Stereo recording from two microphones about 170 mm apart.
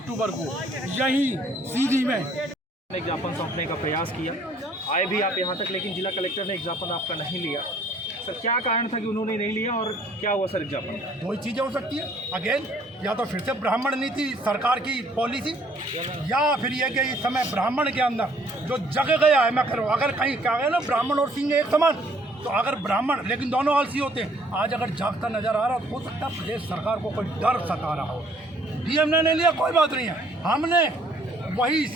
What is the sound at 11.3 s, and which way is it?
A man's voice, 5° right (ahead or behind).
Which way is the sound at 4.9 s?
45° left (ahead or behind).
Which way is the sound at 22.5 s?
10° right (ahead or behind).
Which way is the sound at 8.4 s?
40° left (ahead or behind).